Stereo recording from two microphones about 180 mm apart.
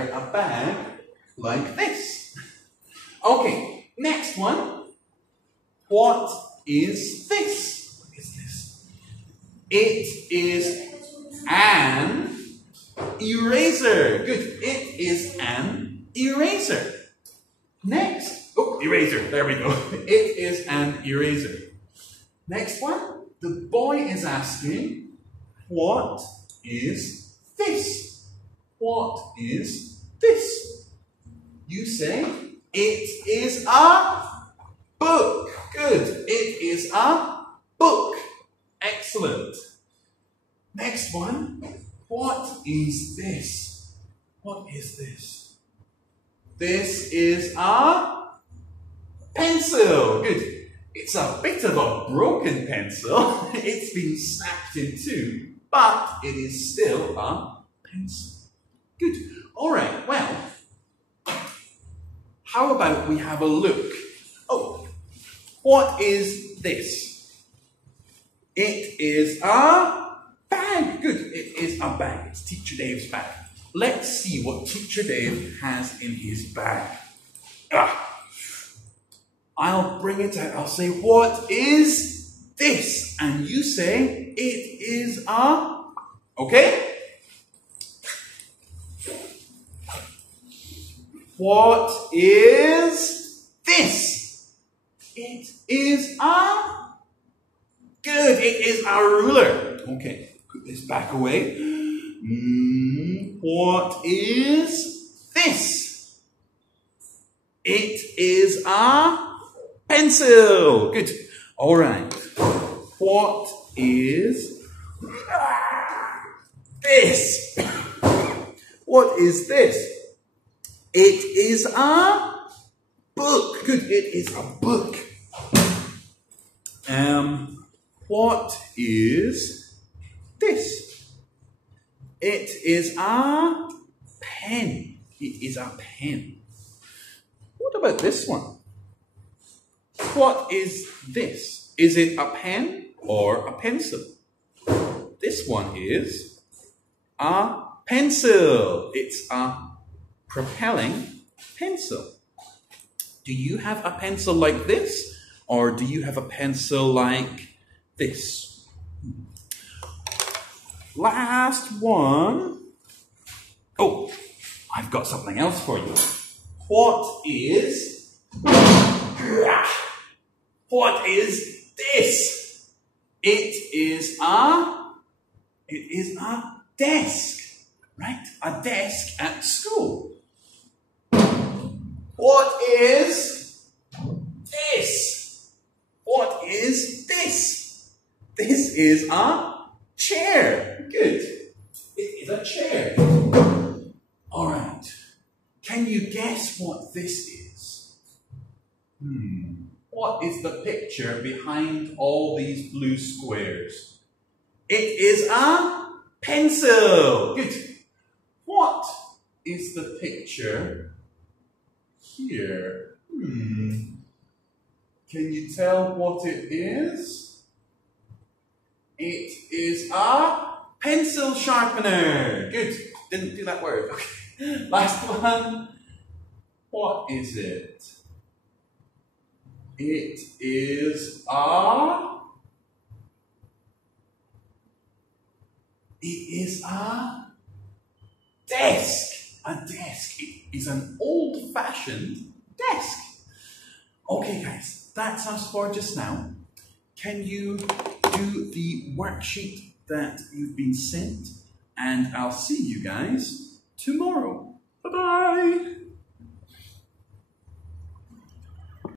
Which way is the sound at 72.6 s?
10° left (ahead or behind).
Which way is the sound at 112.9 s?
10° left (ahead or behind).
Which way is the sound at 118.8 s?
15° left (ahead or behind).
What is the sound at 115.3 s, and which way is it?
Speech, 5° left (ahead or behind).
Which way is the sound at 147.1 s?
Centre (ahead or behind).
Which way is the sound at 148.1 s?
Centre (ahead or behind).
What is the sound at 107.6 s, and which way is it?
Speech, 5° left (ahead or behind).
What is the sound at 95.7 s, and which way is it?
Speech, centre (ahead or behind).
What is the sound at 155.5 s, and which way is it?
A man's voice, 10° left (ahead or behind).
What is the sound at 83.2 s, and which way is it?
Speech, 5° left (ahead or behind).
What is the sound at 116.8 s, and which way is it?
Speech, 10° left (ahead or behind).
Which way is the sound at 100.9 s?
5° left (ahead or behind).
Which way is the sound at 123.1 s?
15° left (ahead or behind).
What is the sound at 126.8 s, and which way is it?
Mantra, 15° left (ahead or behind).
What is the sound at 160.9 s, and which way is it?
Speech, 5° left (ahead or behind).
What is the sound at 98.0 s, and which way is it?
Speech, 5° left (ahead or behind).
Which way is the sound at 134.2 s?
5° left (ahead or behind).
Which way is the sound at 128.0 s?
10° left (ahead or behind).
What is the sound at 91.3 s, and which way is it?
Speech, 5° left (ahead or behind).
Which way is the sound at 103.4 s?
5° left (ahead or behind).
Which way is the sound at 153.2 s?
5° left (ahead or behind).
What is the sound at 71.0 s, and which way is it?
Chuckle, 10° left (ahead or behind).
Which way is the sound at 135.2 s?
Centre (ahead or behind).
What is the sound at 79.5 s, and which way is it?
Speech, 5° left (ahead or behind).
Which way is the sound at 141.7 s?
5° left (ahead or behind).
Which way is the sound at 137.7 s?
10° left (ahead or behind).